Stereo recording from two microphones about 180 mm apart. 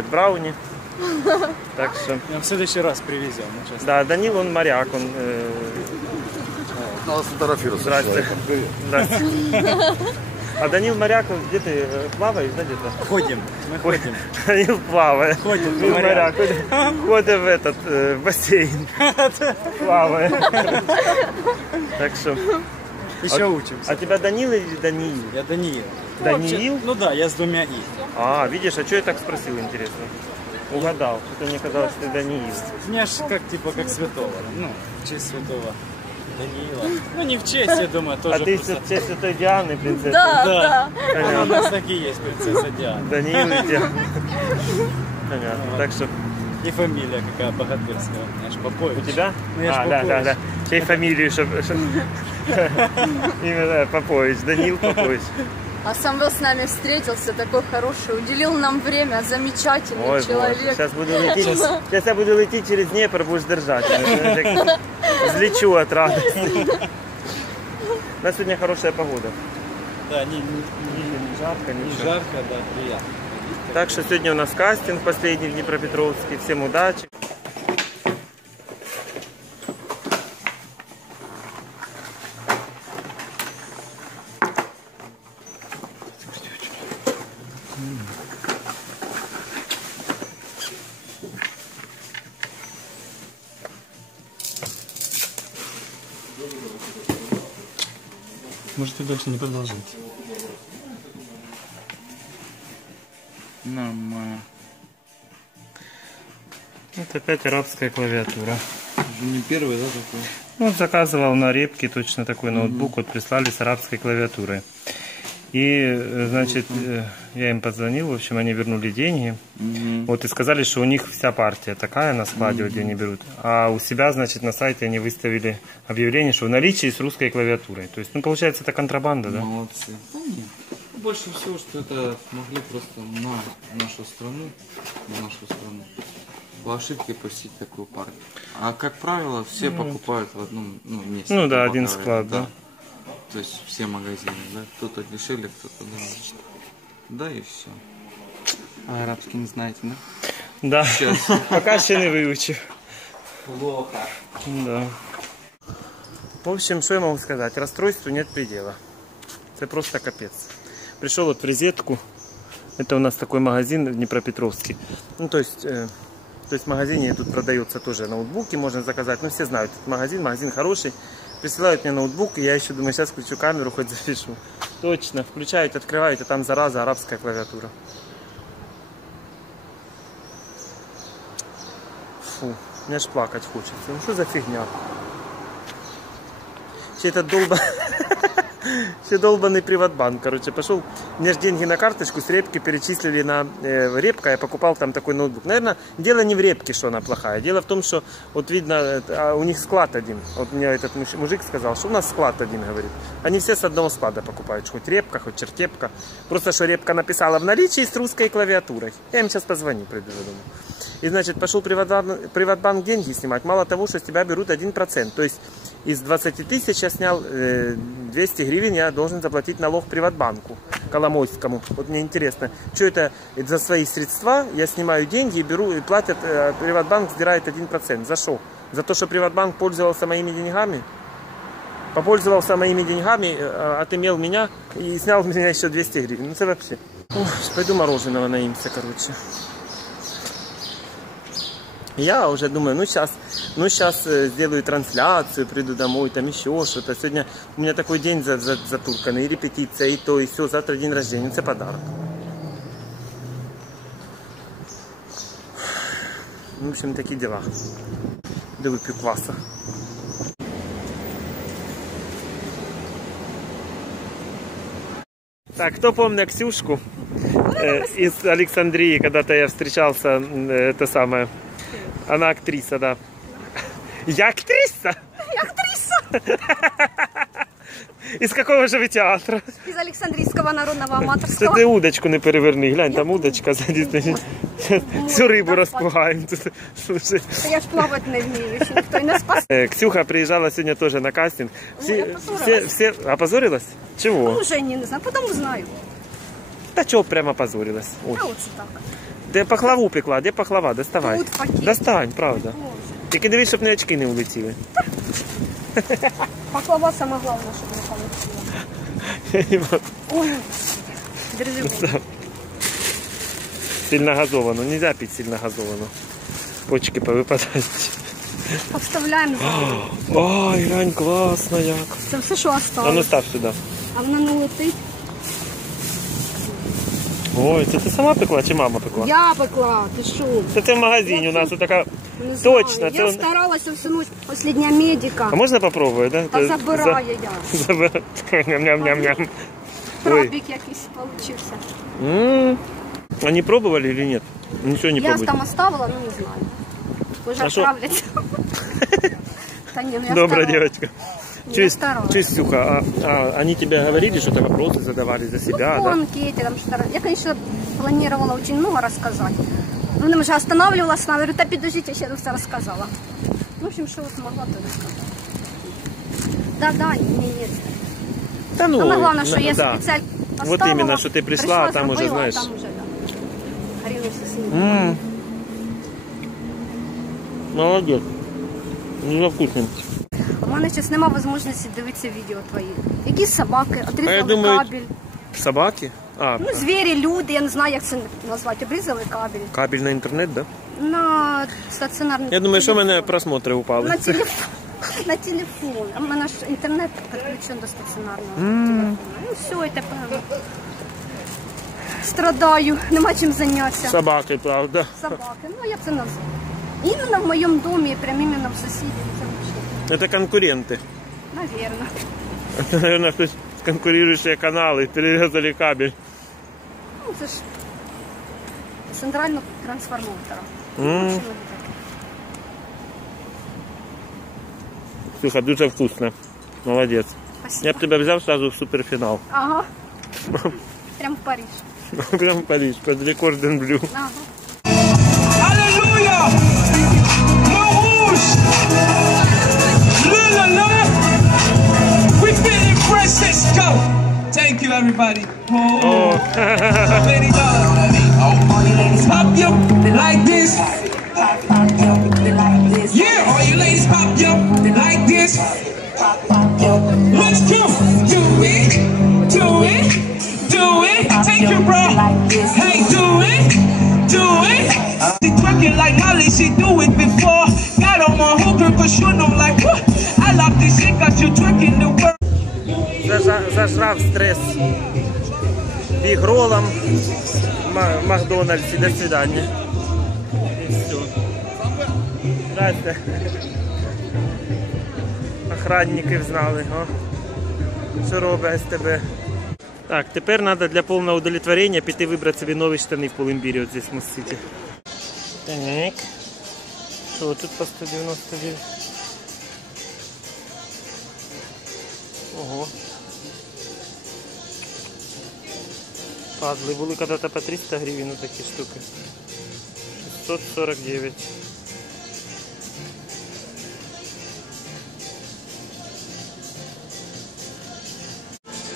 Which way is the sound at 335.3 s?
15° left (ahead or behind).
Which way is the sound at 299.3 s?
15° left (ahead or behind).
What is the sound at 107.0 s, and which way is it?
Speech, centre (ahead or behind).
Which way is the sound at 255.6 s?
20° left (ahead or behind).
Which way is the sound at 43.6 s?
5° left (ahead or behind).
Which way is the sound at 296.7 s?
15° left (ahead or behind).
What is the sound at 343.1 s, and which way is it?
Speech, 10° left (ahead or behind).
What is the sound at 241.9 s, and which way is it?
A man's voice, 25° left (ahead or behind).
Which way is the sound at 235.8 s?
20° left (ahead or behind).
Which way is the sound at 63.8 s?
25° left (ahead or behind).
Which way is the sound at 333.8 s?
15° right (ahead or behind).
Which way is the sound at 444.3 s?
5° right (ahead or behind).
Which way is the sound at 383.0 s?
15° left (ahead or behind).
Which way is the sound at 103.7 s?
5° right (ahead or behind).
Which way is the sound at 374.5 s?
20° left (ahead or behind).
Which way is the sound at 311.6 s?
15° left (ahead or behind).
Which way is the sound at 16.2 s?
5° left (ahead or behind).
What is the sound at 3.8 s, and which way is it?
Speech, centre (ahead or behind).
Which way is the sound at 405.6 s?
15° left (ahead or behind).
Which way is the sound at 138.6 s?
25° right (ahead or behind).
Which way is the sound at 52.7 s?
25° left (ahead or behind).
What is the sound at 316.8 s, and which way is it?
Speech, centre (ahead or behind).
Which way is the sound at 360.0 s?
10° left (ahead or behind).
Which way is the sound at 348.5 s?
15° left (ahead or behind).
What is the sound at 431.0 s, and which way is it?
Speech, 10° left (ahead or behind).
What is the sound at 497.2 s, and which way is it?
Speech, 15° left (ahead or behind).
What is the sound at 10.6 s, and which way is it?
Speech, centre (ahead or behind).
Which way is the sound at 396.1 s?
15° left (ahead or behind).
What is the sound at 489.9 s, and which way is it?
Speech, 5° right (ahead or behind).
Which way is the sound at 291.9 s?
20° left (ahead or behind).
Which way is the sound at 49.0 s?
Centre (ahead or behind).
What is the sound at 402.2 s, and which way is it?
Speech, 15° left (ahead or behind).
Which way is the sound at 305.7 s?
20° left (ahead or behind).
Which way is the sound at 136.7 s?
25° right (ahead or behind).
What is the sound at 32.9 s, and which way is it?
Speech, 20° left (ahead or behind).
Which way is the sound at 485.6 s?
10° right (ahead or behind).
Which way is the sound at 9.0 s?
40° left (ahead or behind).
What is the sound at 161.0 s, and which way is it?
Speech, 30° left (ahead or behind).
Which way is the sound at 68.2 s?
10° left (ahead or behind).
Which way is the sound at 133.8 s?
40° right (ahead or behind).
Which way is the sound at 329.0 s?
20° right (ahead or behind).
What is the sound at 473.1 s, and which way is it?
Music, 15° right (ahead or behind).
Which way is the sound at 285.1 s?
15° left (ahead or behind).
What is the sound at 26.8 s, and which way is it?
Speech, 25° left (ahead or behind).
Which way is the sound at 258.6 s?
15° left (ahead or behind).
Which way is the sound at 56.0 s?
15° left (ahead or behind).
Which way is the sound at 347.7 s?
Centre (ahead or behind).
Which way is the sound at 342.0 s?
20° left (ahead or behind).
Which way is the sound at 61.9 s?
15° left (ahead or behind).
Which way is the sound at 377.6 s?
30° left (ahead or behind).